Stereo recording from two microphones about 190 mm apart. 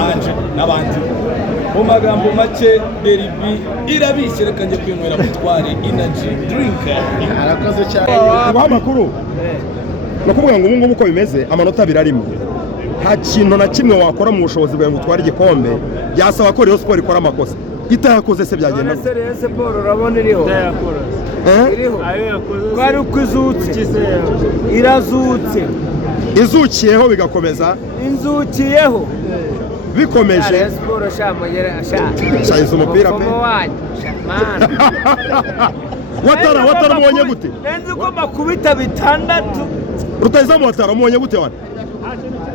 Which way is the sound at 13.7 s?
55° left (ahead or behind).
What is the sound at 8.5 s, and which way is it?
Speech, 35° left (ahead or behind).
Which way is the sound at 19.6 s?
15° left (ahead or behind).